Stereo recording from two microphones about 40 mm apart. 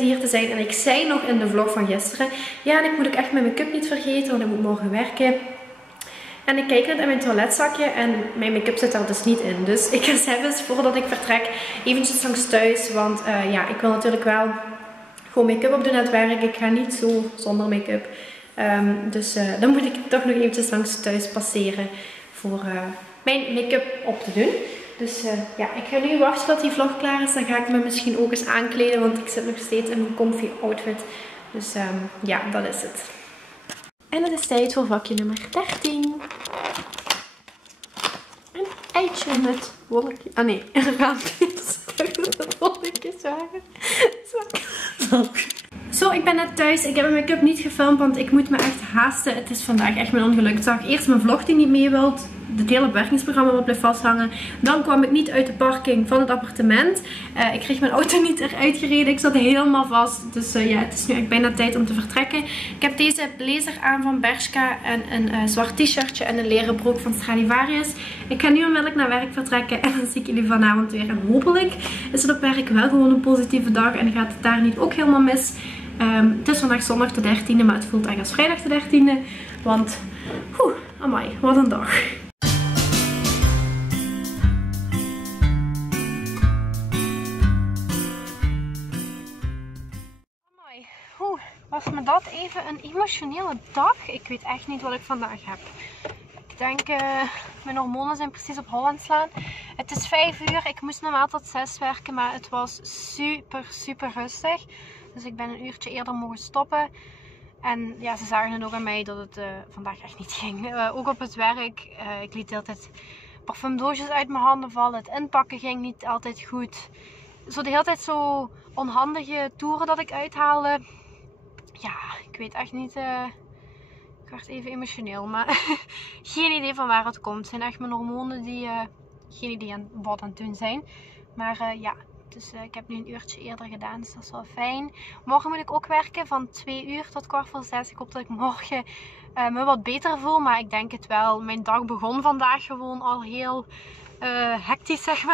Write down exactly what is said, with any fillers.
hier te zijn. En ik zei nog in de vlog van gisteren, ja, en ik moet ook echt mijn make-up niet vergeten, want ik moet morgen werken. En ik kijk net in mijn toiletzakje en mijn make-up zit daar dus niet in. Dus ik ga zelfs voordat ik vertrek eventjes langs thuis. Want uh, ja, ik wil natuurlijk wel gewoon make-up op doen aan het werk. Ik ga niet zo zonder make-up. Um, dus uh, dan moet ik toch nog eventjes langs thuis passeren voor uh, mijn make-up op te doen. Dus uh, ja, ik ga nu wachten tot die vlog klaar is. Dan ga ik me misschien ook eens aankleden, want ik zit nog steeds in mijn comfy outfit. Dus um, ja, dat is het. En het is tijd voor vakje nummer dertien. Een eitje met wolkjes. Ah nee, een raampjes. Ik dacht dat het wolkjes waren. Zo. Zo, ik ben net thuis. Ik heb mijn make-up niet gefilmd, want ik moet me echt haasten. Het is vandaag echt mijn ongeluksdag. Eerst mijn vlog die niet mee wilt. Het hele bewerkingsprogramma wat blijft vasthangen. Dan kwam ik niet uit de parking van het appartement. Uh, ik kreeg mijn auto niet eruit gereden. Ik zat helemaal vast. Dus uh, ja, het is nu echt bijna tijd om te vertrekken. Ik heb deze blazer aan van Bershka. En een uh, zwart t-shirtje en een leren broek van Stradivarius. Ik ga nu onmiddellijk naar werk vertrekken. En dan zie ik jullie vanavond weer. En hopelijk is het op werk wel gewoon een positieve dag. En gaat het daar niet ook helemaal mis. Um, het is vandaag zondag de dertiende. Maar het voelt eigenlijk als vrijdag de dertiende. Want, oeh, amai, wat een dag. Was me dat even een emotionele dag? Ik weet echt niet wat ik vandaag heb. Ik denk, uh, mijn hormonen zijn precies op hol aan het slaan. Het is vijf uur. Ik moest normaal tot zes werken, maar het was super, super rustig. Dus ik ben een uurtje eerder mogen stoppen. En ja, ze zagen het ook aan mij dat het uh, vandaag echt niet ging. Uh, ook op het werk. Uh, ik liet de hele tijd parfumdoosjes uit mijn handen vallen. Het inpakken ging niet altijd goed. Zo de hele tijd zo onhandige toeren dat ik uithaalde. Ja, ik weet echt niet. Uh, ik werd even emotioneel, maar geen idee van waar het komt. Het zijn echt mijn hormonen die uh, geen idee aan wat aan het doen zijn. Maar uh, ja, dus uh, ik heb nu een uurtje eerder gedaan, dus dat is wel fijn. Morgen moet ik ook werken van twee uur tot kwart voor zes. Ik hoop dat ik morgen uh, me wat beter voel, maar ik denk het wel. Mijn dag begon vandaag gewoon al heel uh, hectisch, zeg maar.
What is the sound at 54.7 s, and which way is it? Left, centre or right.
A woman's voice, centre.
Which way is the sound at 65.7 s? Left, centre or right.
Centre.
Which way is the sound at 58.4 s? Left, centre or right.
Centre.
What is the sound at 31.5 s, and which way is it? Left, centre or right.
A woman's voice, centre.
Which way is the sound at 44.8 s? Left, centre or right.
Right.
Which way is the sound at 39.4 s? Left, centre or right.
Centre.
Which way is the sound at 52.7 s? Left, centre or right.
Centre.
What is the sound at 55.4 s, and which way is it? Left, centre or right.
A woman's voice, centre.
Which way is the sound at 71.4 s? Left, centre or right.
Left.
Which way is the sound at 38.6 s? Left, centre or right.
Centre.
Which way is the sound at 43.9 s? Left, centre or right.
Centre.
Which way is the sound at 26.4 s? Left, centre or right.
Centre.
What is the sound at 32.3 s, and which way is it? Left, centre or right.
A woman's voice, centre.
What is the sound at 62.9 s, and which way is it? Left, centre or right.
A woman's voice, centre.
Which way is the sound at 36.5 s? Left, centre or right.
Centre.